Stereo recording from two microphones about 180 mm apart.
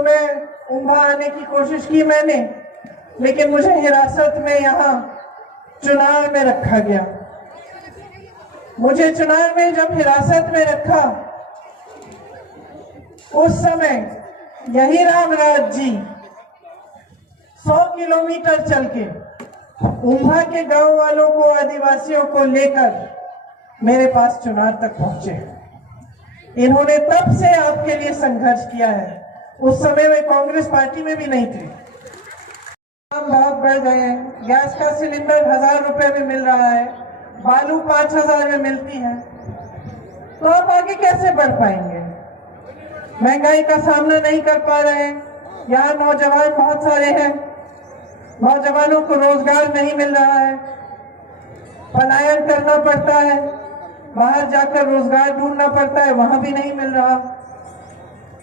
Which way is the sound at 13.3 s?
35° left (ahead or behind).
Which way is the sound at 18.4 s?
50° left (ahead or behind).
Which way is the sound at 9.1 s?
50° left (ahead or behind).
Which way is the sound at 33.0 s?
55° left (ahead or behind).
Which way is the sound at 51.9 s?
50° left (ahead or behind).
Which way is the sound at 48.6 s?
50° left (ahead or behind).